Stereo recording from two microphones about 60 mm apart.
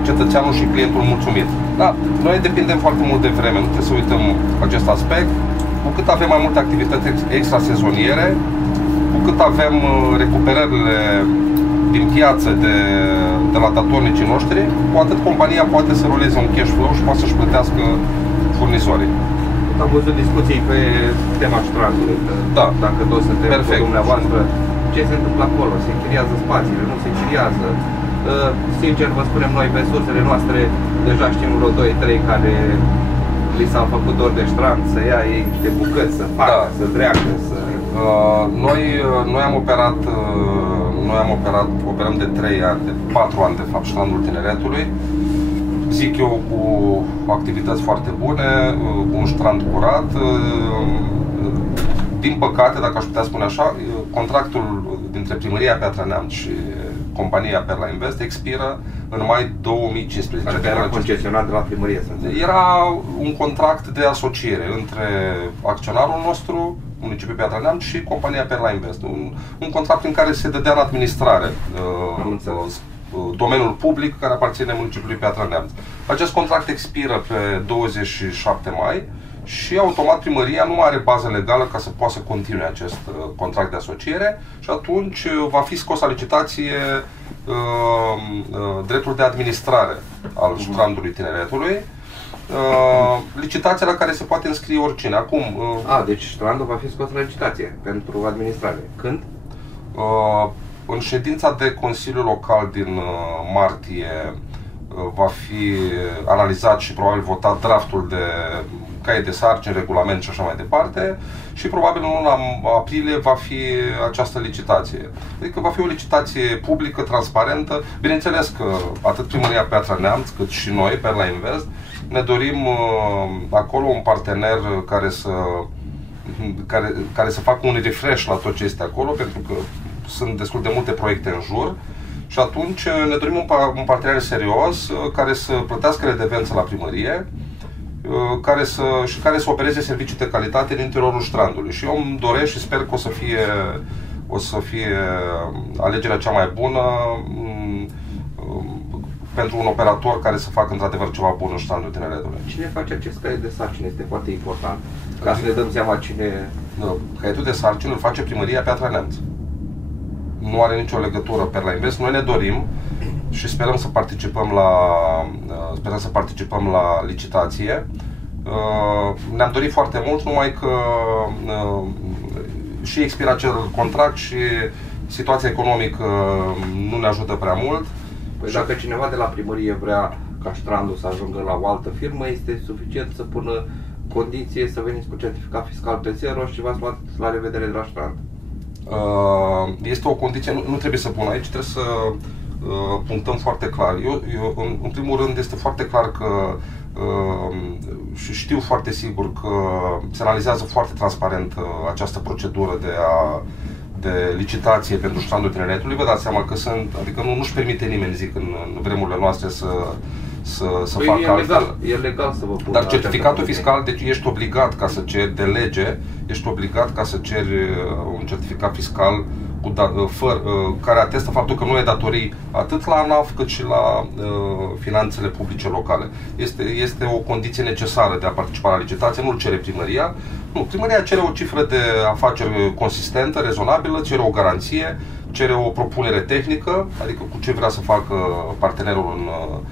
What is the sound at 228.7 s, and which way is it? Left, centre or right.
Speech, left.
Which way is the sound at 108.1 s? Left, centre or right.
Left.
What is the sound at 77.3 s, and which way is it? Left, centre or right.
Speech, centre.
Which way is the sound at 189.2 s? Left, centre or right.
Centre.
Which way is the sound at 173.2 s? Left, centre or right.
Centre.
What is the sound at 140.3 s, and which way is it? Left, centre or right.
Speech, centre.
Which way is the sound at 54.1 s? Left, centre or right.
Centre.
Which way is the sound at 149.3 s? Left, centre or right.
Centre.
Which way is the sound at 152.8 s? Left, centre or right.
Left.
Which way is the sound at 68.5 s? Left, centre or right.
Centre.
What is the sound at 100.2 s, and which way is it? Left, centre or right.
Speech, left.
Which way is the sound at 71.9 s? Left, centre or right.
Centre.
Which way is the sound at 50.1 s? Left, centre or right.
Centre.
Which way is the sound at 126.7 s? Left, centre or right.
Centre.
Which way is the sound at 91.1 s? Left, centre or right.
Centre.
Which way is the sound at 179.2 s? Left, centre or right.
Centre.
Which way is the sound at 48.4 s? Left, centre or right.
Centre.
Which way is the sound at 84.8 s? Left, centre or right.
Centre.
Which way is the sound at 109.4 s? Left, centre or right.
Centre.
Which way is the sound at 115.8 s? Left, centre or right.
Centre.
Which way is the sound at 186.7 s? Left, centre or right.
Right.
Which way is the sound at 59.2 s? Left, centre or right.
Left.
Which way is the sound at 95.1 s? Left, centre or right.
Left.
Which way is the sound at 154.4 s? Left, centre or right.
Left.